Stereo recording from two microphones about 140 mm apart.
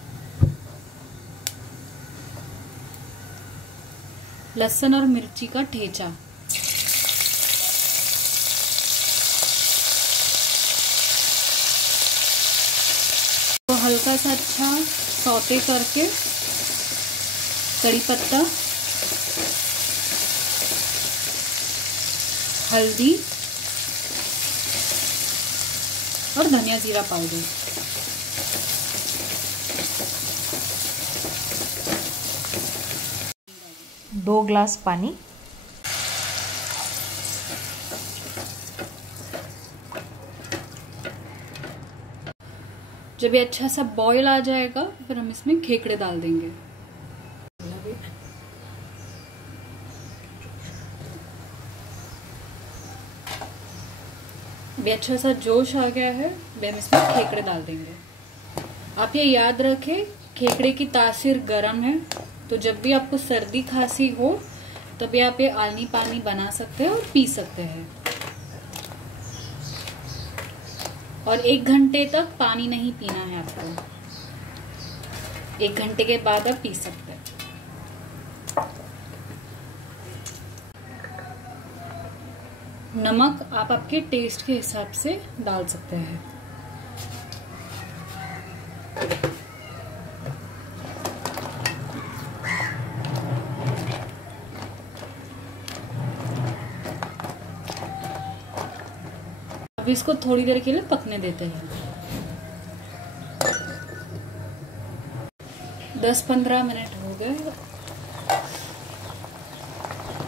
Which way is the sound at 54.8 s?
55° right (ahead or behind).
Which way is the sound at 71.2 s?
50° right (ahead or behind).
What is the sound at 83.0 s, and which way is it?
A woman's voice, 60° right (ahead or behind).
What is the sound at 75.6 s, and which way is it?
A woman's voice, 55° right (ahead or behind).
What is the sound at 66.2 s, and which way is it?
A woman's voice, 50° right (ahead or behind).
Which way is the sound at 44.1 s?
55° right (ahead or behind).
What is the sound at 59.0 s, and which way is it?
Speech, 55° right (ahead or behind).